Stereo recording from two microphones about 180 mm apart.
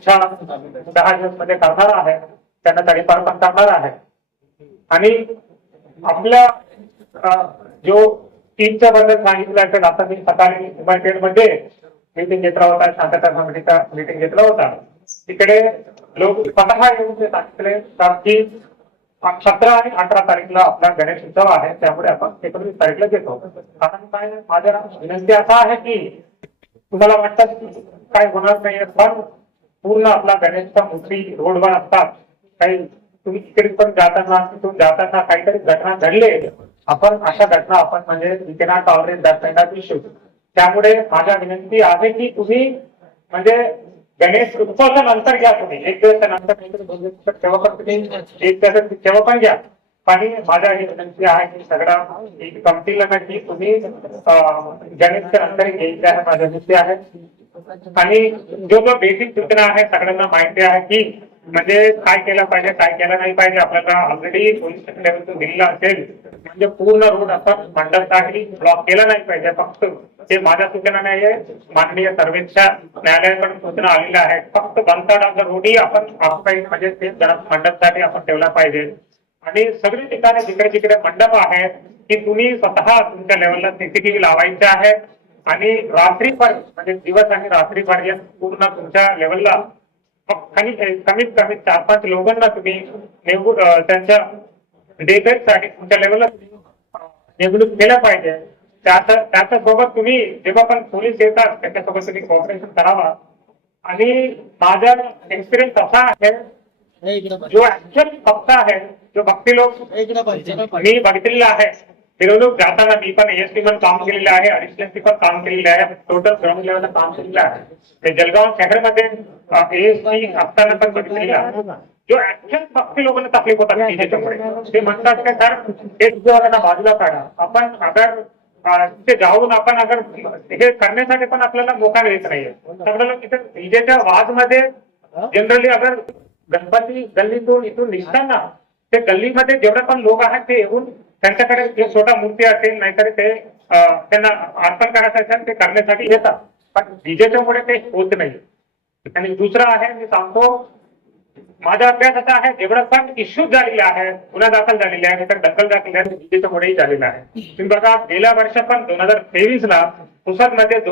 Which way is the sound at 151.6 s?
55° left (ahead or behind).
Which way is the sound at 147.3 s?
55° left (ahead or behind).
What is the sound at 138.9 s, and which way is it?
A man's voice, 60° left (ahead or behind).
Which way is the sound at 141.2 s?
65° left (ahead or behind).